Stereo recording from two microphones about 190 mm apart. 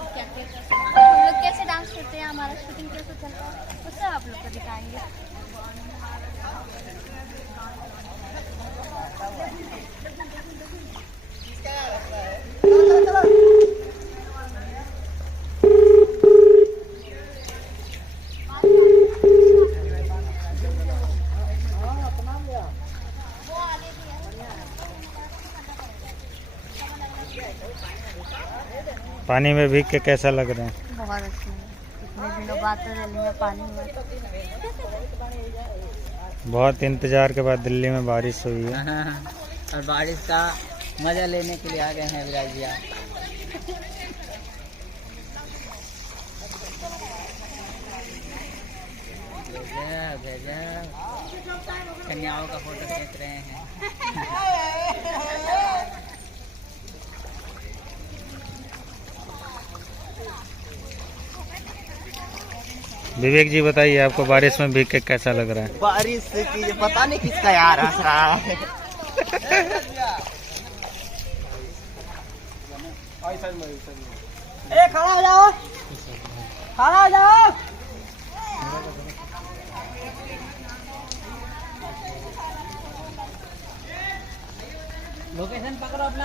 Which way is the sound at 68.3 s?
20° right (ahead or behind).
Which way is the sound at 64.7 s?
Centre (ahead or behind).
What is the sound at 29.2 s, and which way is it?
Speech, centre (ahead or behind).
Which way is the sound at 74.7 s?
15° right (ahead or behind).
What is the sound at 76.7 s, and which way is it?
A woman's voice, 10° left (ahead or behind).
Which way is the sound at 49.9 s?
20° left (ahead or behind).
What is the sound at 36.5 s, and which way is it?
Speech, 5° right (ahead or behind).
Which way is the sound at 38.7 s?
60° left (ahead or behind).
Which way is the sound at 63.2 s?
Centre (ahead or behind).